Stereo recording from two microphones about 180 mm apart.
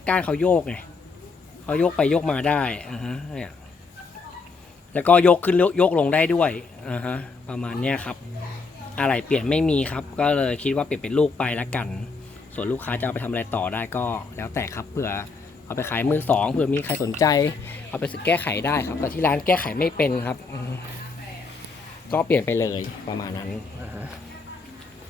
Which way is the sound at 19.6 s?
55° left (ahead or behind).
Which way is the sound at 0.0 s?
5° left (ahead or behind).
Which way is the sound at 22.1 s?
10° left (ahead or behind).